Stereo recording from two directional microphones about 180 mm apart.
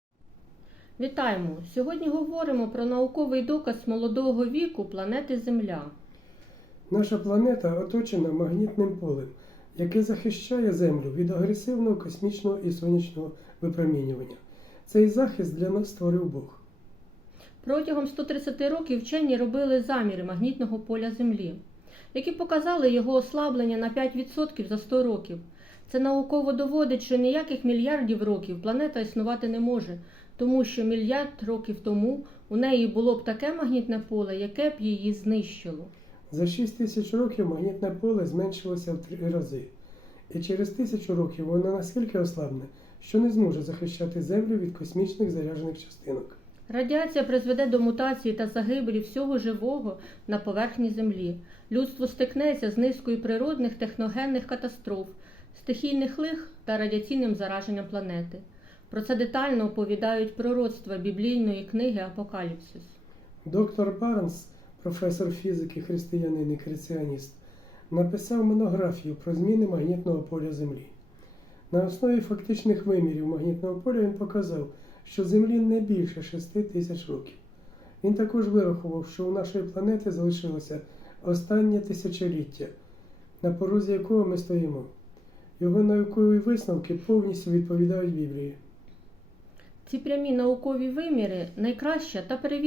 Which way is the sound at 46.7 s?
10° right (ahead or behind).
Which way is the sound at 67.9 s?
20° left (ahead or behind).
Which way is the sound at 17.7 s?
10° right (ahead or behind).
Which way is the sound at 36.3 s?
20° left (ahead or behind).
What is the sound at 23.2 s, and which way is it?
Speech, 10° right (ahead or behind).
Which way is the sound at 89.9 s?
5° right (ahead or behind).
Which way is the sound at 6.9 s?
20° left (ahead or behind).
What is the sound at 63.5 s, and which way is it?
Speech, 20° left (ahead or behind).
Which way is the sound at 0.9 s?
5° right (ahead or behind).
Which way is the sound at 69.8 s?
20° left (ahead or behind).